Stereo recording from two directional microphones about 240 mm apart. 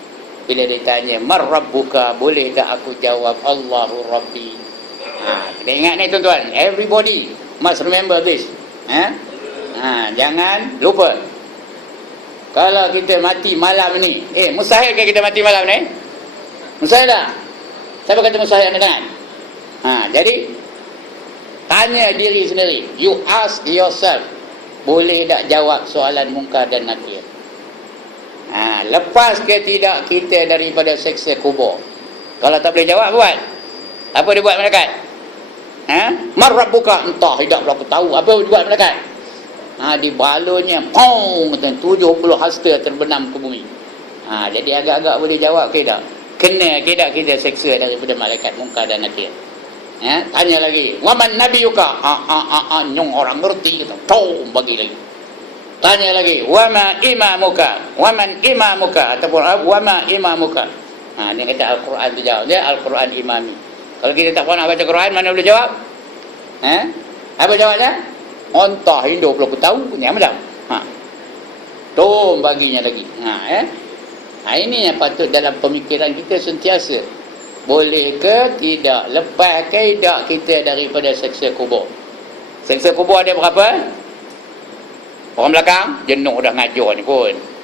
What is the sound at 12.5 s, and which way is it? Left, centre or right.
A man's voice, centre.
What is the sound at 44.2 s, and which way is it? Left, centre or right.
A man's voice, centre.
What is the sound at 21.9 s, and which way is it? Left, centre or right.
A man's voice, centre.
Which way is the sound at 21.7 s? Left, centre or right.
Centre.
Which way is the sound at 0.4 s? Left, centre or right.
Centre.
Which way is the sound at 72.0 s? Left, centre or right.
Centre.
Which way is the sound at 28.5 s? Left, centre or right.
Centre.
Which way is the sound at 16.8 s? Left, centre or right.
Centre.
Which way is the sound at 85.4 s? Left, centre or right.
Centre.